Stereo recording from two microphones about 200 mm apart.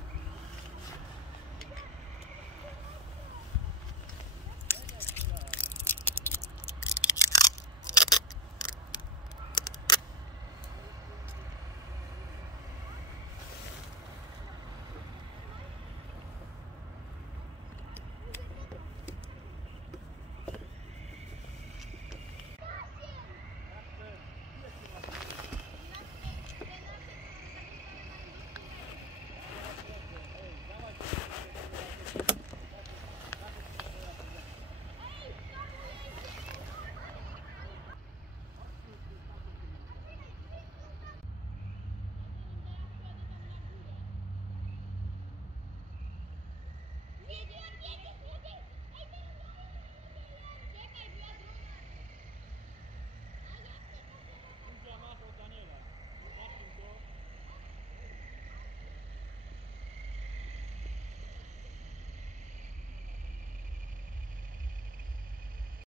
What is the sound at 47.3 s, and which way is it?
Children playing, 35° right (ahead or behind).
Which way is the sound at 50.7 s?
35° right (ahead or behind).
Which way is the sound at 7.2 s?
20° left (ahead or behind).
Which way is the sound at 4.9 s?
10° left (ahead or behind).